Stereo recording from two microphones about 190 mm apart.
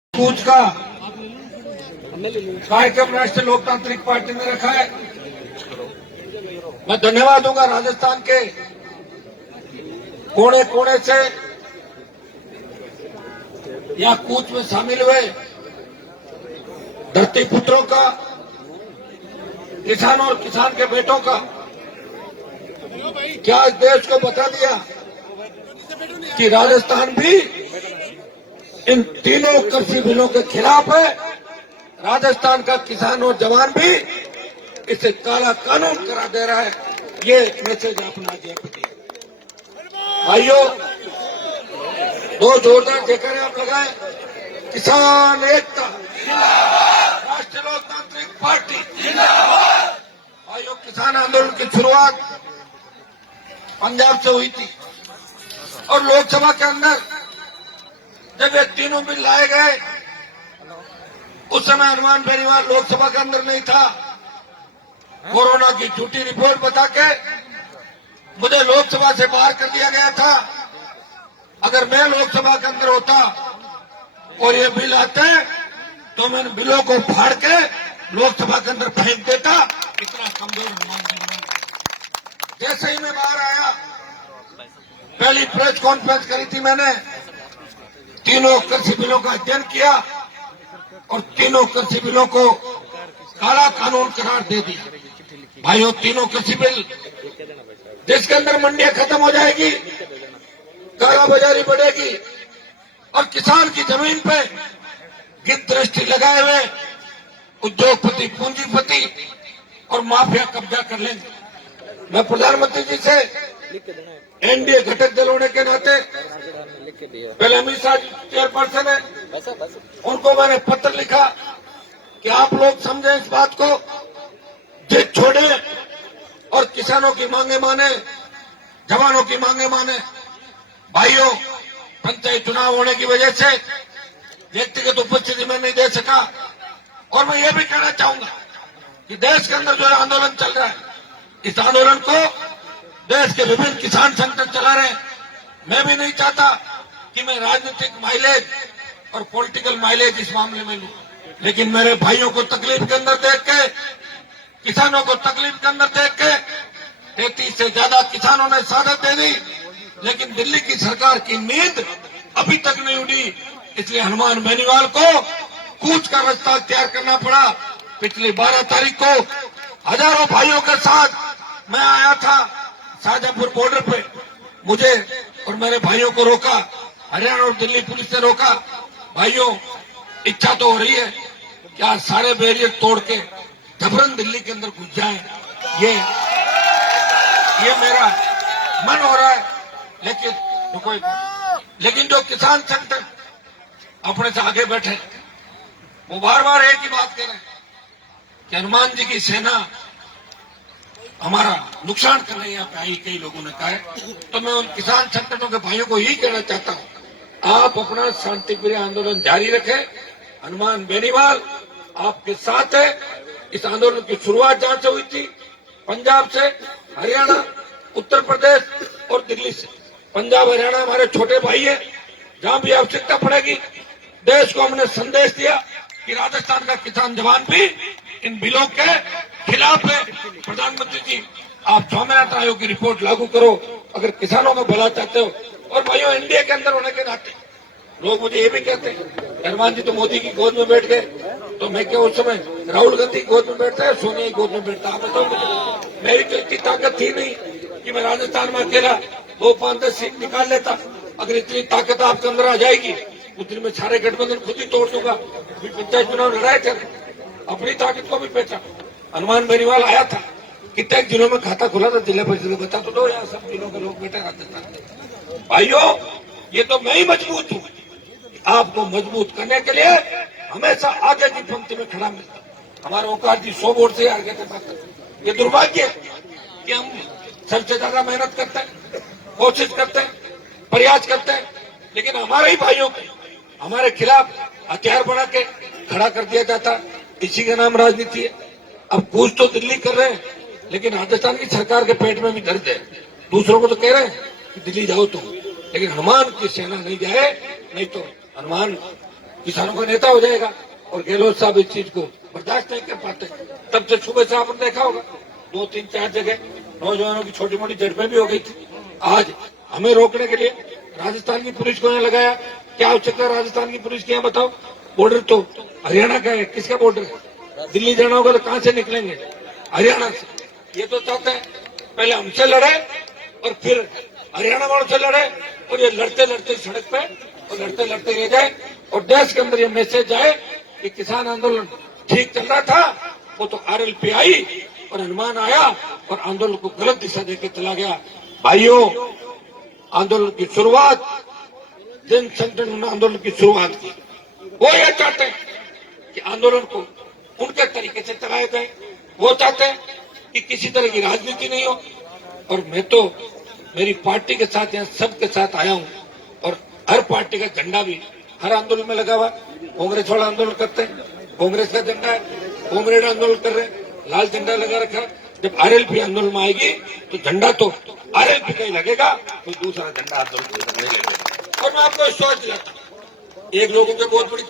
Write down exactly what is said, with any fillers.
कूच का कार्यक्रम राष्ट्रीय लोकतांत्रिक पार्टी ने रखा है। मैं धन्यवाद दूंगा राजस्थान के कोने कोने से या कूच में शामिल हुए धरती पुत्रों का, किसानों और किसान के बेटों का, क्या इस देश को बता दिया कि राजस्थान भी इन तीनों कृषि बिलों के खिलाफ है। राजस्थान का किसान और जवान भी इसे काला कानून करा दे रहा है। ये मैसेज अपना दिया। भाइयों, दो जोरदार जयकारे आप लगाए। किसान एकता जिंदाबाद, राष्ट्रीय लोकतांत्रिक पार्टी जिंदाबाद। भाइयों, किसान आंदोलन की शुरुआत पंजाब से हुई थी और लोकसभा के अंदर जब ये तीनों बिल लाए गए उस समय हनुमान बेनीवाल लोकसभा के अंदर नहीं था। कोरोना की झूठी रिपोर्ट बता के मुझे लोकसभा से बाहर कर दिया गया था। अगर मैं लोकसभा के अंदर होता और ये बिल आते तो मैं बिलों को फाड़ के लोकसभा के अंदर फेंक देता। इतना कमजोर हनुमान बेनीवाल। जैसे ही मैं बाहर आया, पहली प्रेस कॉन्फ्रेंस करी थी मैंने, तीनों कृषि बिलों का अध्ययन किया और तीनों कृषि बिलों को काला कानून करार दे दिया। भाइयों, तीनों कृषि बिल जिसके अंदर मंडियां खत्म हो जाएगी, कालाबाजारी बढ़ेगी और किसान की जमीन पे गिद्ध दृष्टि लगाए हुए उद्योगपति, पूंजीपति और माफिया कब्जा कर लेंगे। मैं प्रधानमंत्री जी से एनडीए घटक दल होने के नाते, पहले अमित शाह चेयरपर्सन है, उनको मैंने पत्र लिखा कि आप लोग समझें इस बात को, जिद छोड़े और किसानों की मांगे माने, जवानों की मांगे माने। भाइयों, पंचायत चुनाव होने की वजह से व्यक्तिगत उपस्थिति में नहीं दे सका और मैं ये भी कहना चाहूंगा कि देश के अंदर जो आंदोलन चल रहा है, इस आंदोलन को देश के विभिन्न किसान संगठन चला रहे हैं। मैं भी नहीं चाहता कि मैं राजनीतिक माइलेज और पॉलिटिकल माइलेज इस मामले में लूं, लेकिन मेरे भाइयों को तकलीफ के अंदर देख के, किसानों को तकलीफ के अंदर देख के तैंतीस से ज्यादा किसानों ने शहादत दे दी, लेकिन दिल्ली की सरकार की नींद अभी तक नहीं उड़ी। इसलिए हनुमान बेनीवाल को कूच का रास्ता तैयार करना पड़ा। पिछली बारह तारीख को हजारों भाइयों के साथ मैं आया था शाहजहांपुर बॉर्डर पे। मुझे और मेरे भाइयों को रोका, हरियाणा और दिल्ली पुलिस ने रोका। भाइयों, इच्छा तो हो रही है कि आज सारे बैरियर तोड़ के जबरन दिल्ली के अंदर घुस जाएं। ये ये मेरा मन हो रहा है, लेकिन रुको, लेकिन जो किसान संगठन अपने से आगे बैठे वो बार बार एक ही बात कह रहे हैं कि हनुमान जी की सेना हमारा नुकसान करने यहाँ पे आई, कई लोगों ने कहा है। तो मैं उन किसान संगठनों के भाइयों को यही कहना चाहता हूँ, आप अपना शांतिप्रिय आंदोलन जारी रखें। हनुमान बेनीवाल आपके साथ है। इस आंदोलन की शुरुआत जहां से हुई थी, पंजाब से, हरियाणा, उत्तर प्रदेश और दिल्ली से। पंजाब हरियाणा हमारे छोटे भाई है, जहां भी आवश्यकता पड़ेगी। देश को हमने संदेश दिया कि राजस्थान का किसान जवान भी इन बिलों के खिलाफ है। प्रधानमंत्री जी, आप स्वामीनाथन आयोग की रिपोर्ट लागू करो अगर किसानों का भला चाहते हो। और भाइयों, इंडिया के अंदर होने के नाते लोग मुझे ये भी कहते हैं, हनुमान जी तो मोदी की गोद में बैठ गए, तो मैं क्या उस समय राहुल गांधी की गोद में बैठता है, सोनिया की गोद में बैठता है? तो मेरी तो इतनी ताकत थी नहीं कि मैं राजस्थान में अकेला दो पांच दस सीट निकाल लेता। अगर इतनी ताकत आपके अंदर आ जाएगी, उतनी मैं सारे गठबंधन खुद ही तोड़ दूंगा। अभी पंचायत चुनाव लड़ाए थे, अपनी ताकत को भी पहचान। हनुमान बेनीवाल आया था, कितने जिलों में खाता खुला था जिला परिषद में, बता तो दो। यहाँ सब जिलों के लोग बैठे राजस्थान। भाइयों, ये तो मैं ही मजबूत हूँ। आपको मजबूत करने के लिए हमेशा आगे की पंक्ति में खड़ा मिलता। हमारे ओंकार जी सौ वोट से हार गए थे। ये दुर्भाग्य है कि हम सबसे ज्यादा मेहनत करते हैं, कोशिश करते हैं, प्रयास करते हैं, लेकिन हमारे ही भाइयों को हमारे खिलाफ हथियार बना के खड़ा कर दिया जाता। इसी का नाम राजनीति है। अब कुछ तो दिल्ली कर रहे हैं, लेकिन राजस्थान की सरकार के पेट में भी दर्द है। दूसरों को तो कह रहे हैं कि दिल्ली जाओ तुम, लेकिन हनुमान की सेना नहीं जाए, नहीं तो हनुमान किसानों का नेता हो जाएगा। और गहलोत साहब इस चीज को बर्दाश्त नहीं कर पाते। तब से सुबह से आपने देखा होगा, दो तीन चार जगह नौजवानों की छोटी मोटी झड़पें भी हो गई थी। आज हमें रोकने के लिए राजस्थान की पुलिस को यहाँ लगाया। क्या आवश्यकता राजस्थान की पुलिस की? यहाँ बताओ। बॉर्डर तो हरियाणा का है, किसका बॉर्डर है? दिल्ली जाना होगा तो कहां से निकलेंगे? हरियाणा से। ये तो चाहते हैं पहले हमसे लड़े और फिर हरियाणा वालों से लड़े, और ये लड़ते लड़ते सड़क पे और लड़ते लड़ते रह जाए, और देश के अंदर ये मैसेज जाए कि किसान आंदोलन ठीक चल रहा था, वो तो आरएलपी आई और हनुमान आया और आंदोलन को गलत दिशा देकर चला गया। भाइयों, आंदोलन की शुरुआत जन संगठन ने आंदोलन की शुरुआत की। वो ये चाहते हैं कि आंदोलन को उनके तरीके से चलाया जाए। वो चाहते हैं कि किसी तरह की राजनीति नहीं हो। और मैं तो मेरी पार्टी के साथ यहाँ सबके साथ आया हूँ, और हर पार्टी का झंडा भी हर आंदोलन में लगा हुआ। कांग्रेस वाला आंदोलन करते हैं, कांग्रेस का झंडा है। कांग्रेस आंदोलन कर रहे हैं, लाल झंडा लगा रखा है। जब आरएलपी आंदोलन में आएगी तो झंडा तो आरएलपी का ही लगेगा, कोई दूसरा झंडा आंदोलन नहीं लगेगा। और मैं आपको विश्वास दिलाता हूँ, एक लोगों के बहुत बड़ी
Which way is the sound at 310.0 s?
35° right (ahead or behind).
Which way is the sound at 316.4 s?
Centre (ahead or behind).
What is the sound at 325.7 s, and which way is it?
A man's voice, centre (ahead or behind).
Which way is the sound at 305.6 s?
Centre (ahead or behind).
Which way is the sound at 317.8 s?
Centre (ahead or behind).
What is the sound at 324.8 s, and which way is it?
A man's voice, 35° right (ahead or behind).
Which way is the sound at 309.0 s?
Centre (ahead or behind).